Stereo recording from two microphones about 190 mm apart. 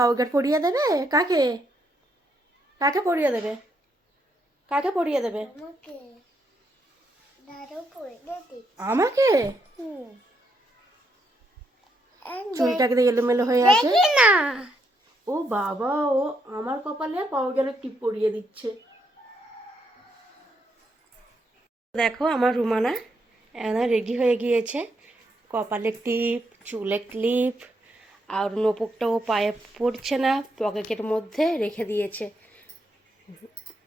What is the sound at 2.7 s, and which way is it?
Speech, 20° right (ahead or behind).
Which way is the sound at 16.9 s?
10° right (ahead or behind).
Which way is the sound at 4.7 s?
5° right (ahead or behind).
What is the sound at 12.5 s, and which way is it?
Speech, 20° right (ahead or behind).